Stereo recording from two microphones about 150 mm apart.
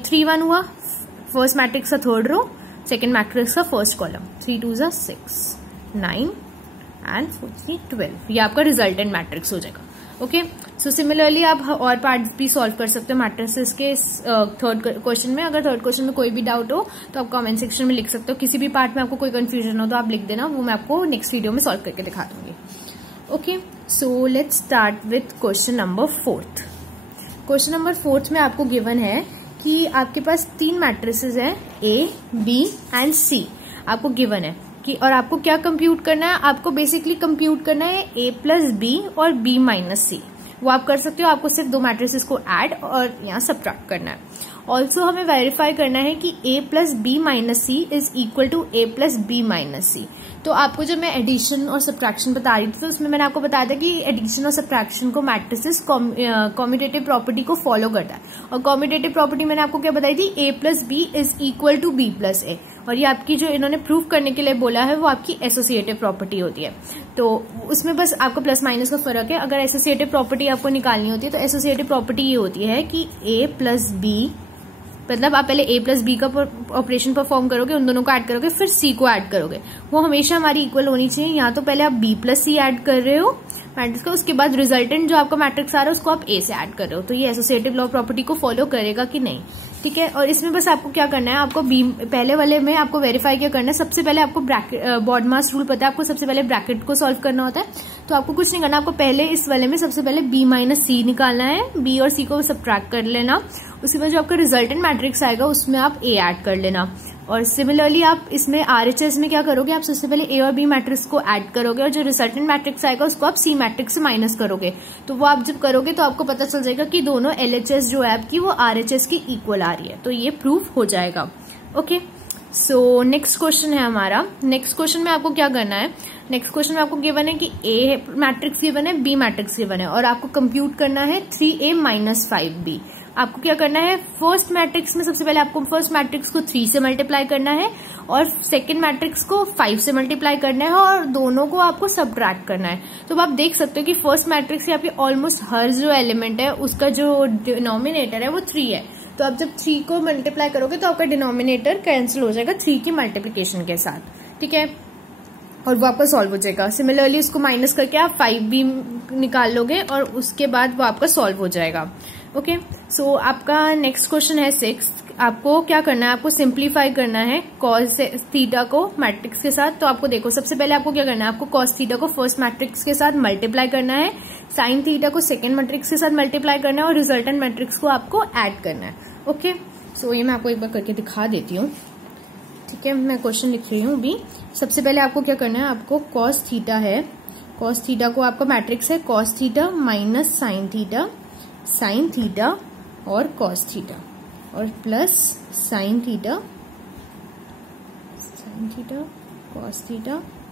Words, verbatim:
Three one हुआ first matrix का third row, second matrix का फर्स्ट कॉलम, थ्री टू जा six, nine and forty twelve, ये आपका रिजल्टेंट मैट्रिक्स हो जाएगा। ओके, सो सिमिलरली आप और पार्ट भी सॉल्व कर सकते हो मैट्रिसेस के थर्ड क्वेश्चन में। अगर थर्ड क्वेश्चन में कोई भी डाउट हो तो आप कमेंट सेक्शन में लिख सकते हो, किसी भी पार्ट में आपको कोई कंफ्यूजन हो तो आप लिख देना, वो मैं आपको नेक्स्ट वीडियो में सॉल्व करके दिखा दूंगी। Okay, so let's start with question number fourth. Question number fourth में आपको गिवन है कि आपके पास तीन मैट्रिसेस हैं, ए, बी एंड सी आपको गिवन है कि, और आपको क्या कंप्यूट करना है, आपको बेसिकली कंप्यूट करना है ए प्लस बी और बी माइनस सी। वो आप कर सकते हो, आपको सिर्फ दो मैट्रिसेस को ऐड और यहाँ सब्ट्रैक्ट करना है। ऑल्सो हमें वेरीफाई करना है कि ए plus B minus C is equal to A plus B minus सी। तो आपको जब मैं एडिशन और सब्ट्रैक्शन बता रही थी तो उसमें मैंने आपको बताया था कि एडिशन और सब्ट्रैक्शन को मैट्रिसेस कॉम्यूटेटिव प्रॉपर्टी को फॉलो करता है, और कॉम्यूटेटिव प्रॉपर्टी मैंने आपको क्या बताई थी, ए plus B is equal to be plus ए, और ये आपकी जो इन्होंने प्रूव करने के लिए बोला है वो आपकी एसोसिएटिव प्रॉपर्टी होती है। तो उसमें बस आपका प्लस माइनस का फर्क है। अगर एसोसिएटिव प्रॉपर्टी आपको निकालनी होती है तो एसोसिएटिव प्रॉपर्टी ये होती है कि ए प्लस बी, मतलब आप पहले ए प्लस बी का ऑपरेशन परफॉर्म करोगे, उन दोनों को ऐड करोगे, फिर सी को ऐड करोगे, वो हमेशा हमारी इक्वल होनी चाहिए। यहाँ तो पहले आप बी प्लस सी ऐड कर रहे हो मैट्रिक्स का, उसके बाद रिजल्टेंट जो आपका मैट्रिक्स आ रहा है उसको आप ए से ऐड कर रहे हो, तो ये एसोसिएटिव लॉ प्रॉपर्टी को फॉलो करेगा कि नहीं, ठीक है। और इसमें बस आपको क्या करना है, आपको बी पहले वाले में आपको वेरीफाई क्या करना है, सबसे पहले आपको ब्रैकेट बॉडमास रूल पता है, आपको सबसे पहले ब्रैकेट को सॉल्व करना होता है। तो आपको कुछ नहीं करना, आपको पहले इस वाले में सबसे पहले बी माइनस सी निकालना है, बी और सी को सब्ट्रैक्ट कर लेना, उसके बाद जो आपका रिजल्टेंट मैट्रिक्स आएगा उसमें आप ए ऐड कर लेना। और सिमिलरली आप इसमें आरएचएस में क्या करोगे, आप सबसे पहले ए और बी मैट्रिक्स को ऐड करोगे और जो रिजल्टेंट मैट्रिक्स आएगा उसको आप सी मैट्रिक्स से माइनस करोगे। तो वो आप जब करोगे तो आपको पता चल जाएगा कि दोनों एलएचएस जो है आपकी वो आरएचएस की इक्वल आ रही है, तो ये प्रूफ हो जाएगा। ओके, सो नेक्स्ट क्वेश्चन है हमारा। नेक्स्ट क्वेश्चन में आपको क्या करना है, नेक्स्ट क्वेश्चन में आपको गिवन है कि ए मैट्रिक्स गिवन है, बी मैट्रिक्स गिवन है, और आपको कंप्यूट करना है थ्री ए माइनस फाइव बी। आपको क्या करना है, फर्स्ट मैट्रिक्स में सबसे पहले आपको फर्स्ट मैट्रिक्स को थ्री से मल्टीप्लाई करना है और सेकंड मैट्रिक्स को फाइव से मल्टीप्लाई करना है और दोनों को आपको सब्ट्रैक्ट करना है। तो आप देख सकते हो कि फर्स्ट मैट्रिक्स यहाँ पे ऑलमोस्ट हर जो एलिमेंट है उसका जो डिनोमिनेटर है वो थ्री है, तो आप जब थ्री को मल्टीप्लाई करोगे तो आपका डिनोमिनेटर कैंसिल हो जाएगा थ्री की मल्टीप्लीकेशन के साथ, ठीक है, और वो आपका सॉल्व हो जाएगा। सिमिलरली उसको माइनस करके आप फाइव भी निकाल लोगे और उसके बाद वो आपका सॉल्व हो जाएगा। ओके, सो आपका नेक्स्ट क्वेश्चन है सिक्स। आपको क्या करना है, आपको सिंप्लीफाई करना है कॉस थीटा को मैट्रिक्स के साथ। तो आपको देखो सबसे पहले आपको क्या करना है, आपको कॉस थीटा को फर्स्ट मैट्रिक्स के साथ मल्टीप्लाई करना है, साइन थीटा को सेकेंड मैट्रिक्स के साथ मल्टीप्लाई करना है और रिजल्टेंट मैट्रिक्स को आपको ऐड करना है। ओके, सो ये मैं आपको एक बार करके दिखा देती हूँ, ठीक है। मैं क्वेश्चन लिख रही हूँ अभी। सबसे पहले आपको क्या करना है, आपको कॉस थीटा है, कॉस थीटा को आपका मैट्रिक्स है cos theta minus sine theta, sine theta और कॉस थीटा और plus sine theta, sine theta, cos theta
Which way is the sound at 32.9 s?
15° right (ahead or behind).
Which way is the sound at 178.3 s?
20° right (ahead or behind).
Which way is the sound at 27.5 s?
25° right (ahead or behind).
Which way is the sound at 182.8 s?
20° right (ahead or behind).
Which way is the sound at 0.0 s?
10° right (ahead or behind).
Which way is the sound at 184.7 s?
20° right (ahead or behind).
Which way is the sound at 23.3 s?
30° right (ahead or behind).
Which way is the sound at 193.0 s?
35° right (ahead or behind).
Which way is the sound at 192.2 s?
15° right (ahead or behind).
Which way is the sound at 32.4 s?
30° right (ahead or behind).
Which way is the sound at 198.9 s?
30° right (ahead or behind).